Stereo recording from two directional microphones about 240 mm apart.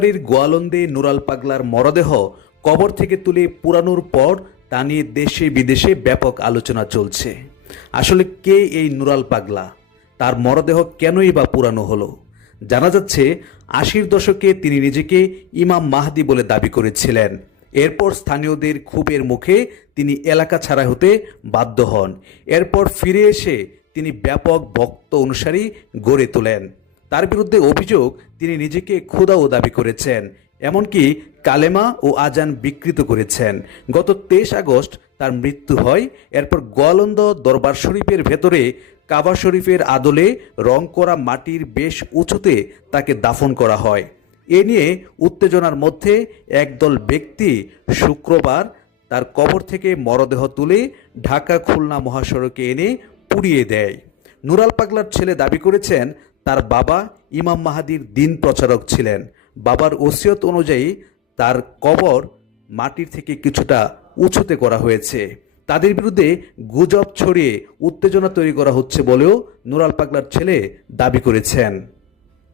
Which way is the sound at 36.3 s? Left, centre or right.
Left.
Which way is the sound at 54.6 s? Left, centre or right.
Left.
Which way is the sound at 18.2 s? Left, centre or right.
Left.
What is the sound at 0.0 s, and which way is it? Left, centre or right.
A man's voice, left.